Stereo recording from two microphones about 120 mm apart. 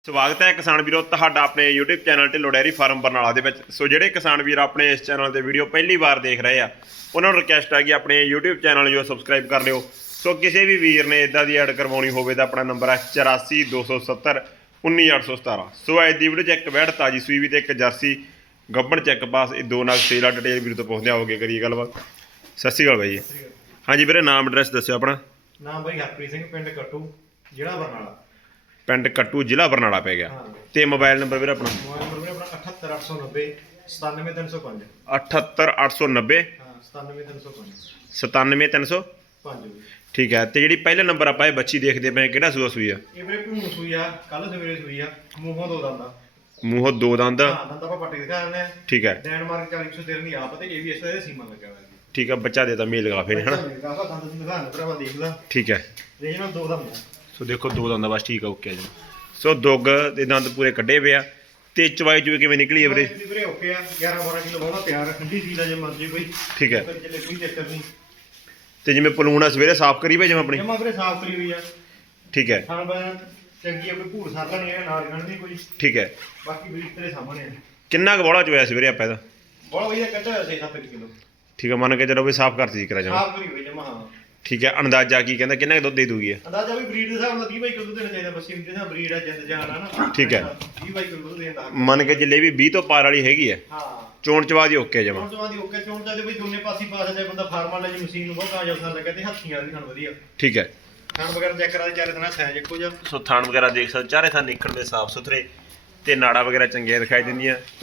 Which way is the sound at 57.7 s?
10° left (ahead or behind).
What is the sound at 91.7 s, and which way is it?
A man's voice, 25° left (ahead or behind).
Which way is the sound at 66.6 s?
15° left (ahead or behind).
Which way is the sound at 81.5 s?
5° left (ahead or behind).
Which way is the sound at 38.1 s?
10° left (ahead or behind).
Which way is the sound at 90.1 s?
10° left (ahead or behind).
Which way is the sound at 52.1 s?
Centre (ahead or behind).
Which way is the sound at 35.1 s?
Centre (ahead or behind).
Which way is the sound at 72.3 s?
5° left (ahead or behind).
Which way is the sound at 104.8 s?
30° right (ahead or behind).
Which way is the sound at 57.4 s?
10° right (ahead or behind).